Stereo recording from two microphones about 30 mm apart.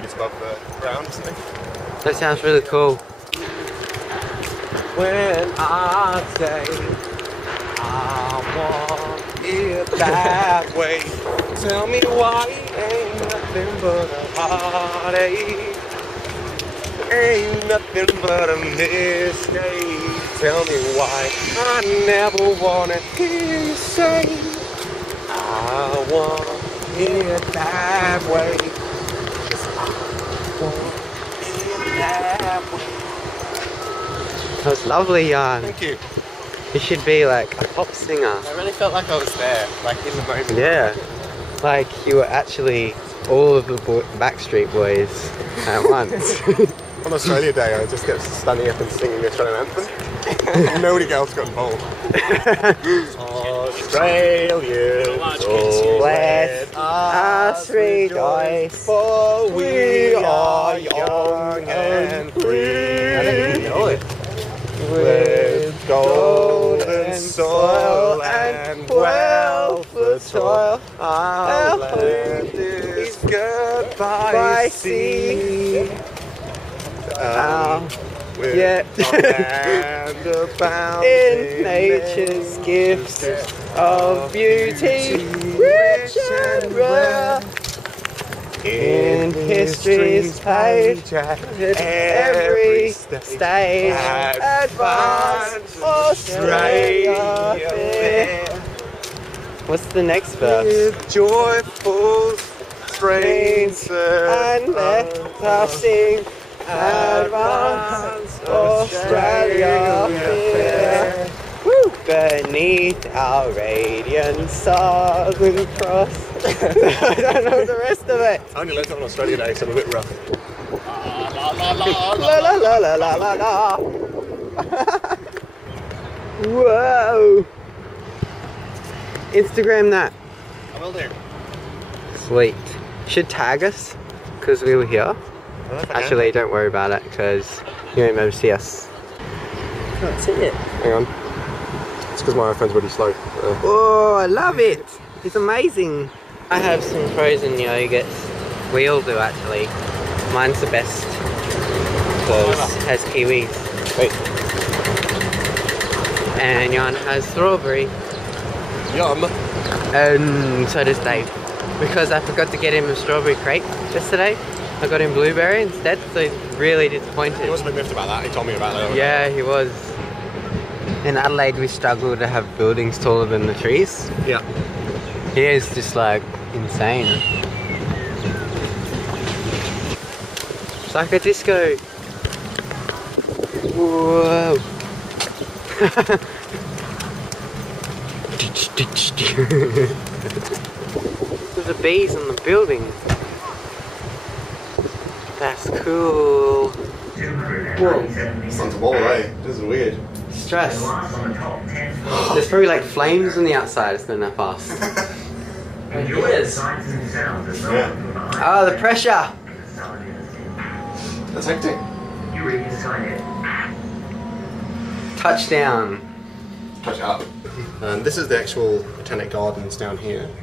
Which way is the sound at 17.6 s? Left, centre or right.
Right.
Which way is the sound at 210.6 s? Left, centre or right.
Centre.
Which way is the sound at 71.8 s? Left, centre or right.
Centre.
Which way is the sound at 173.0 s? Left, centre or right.
Centre.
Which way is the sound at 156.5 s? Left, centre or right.
Centre.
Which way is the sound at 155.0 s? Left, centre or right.
Centre.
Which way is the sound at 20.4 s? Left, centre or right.
Centre.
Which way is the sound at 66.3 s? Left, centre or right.
Centre.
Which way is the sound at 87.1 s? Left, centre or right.
Centre.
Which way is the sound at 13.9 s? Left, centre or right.
Centre.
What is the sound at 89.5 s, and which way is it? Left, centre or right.
Male singing, centre.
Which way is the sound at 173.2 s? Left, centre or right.
Centre.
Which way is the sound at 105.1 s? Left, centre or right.
Centre.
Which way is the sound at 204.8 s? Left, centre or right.
Centre.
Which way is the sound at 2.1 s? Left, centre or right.
Right.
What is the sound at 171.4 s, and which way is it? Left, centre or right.
Speech, centre.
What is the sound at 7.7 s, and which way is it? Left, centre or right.
Speech, centre.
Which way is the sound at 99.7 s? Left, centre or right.
Centre.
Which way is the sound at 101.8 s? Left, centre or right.
Centre.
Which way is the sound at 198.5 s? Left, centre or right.
Centre.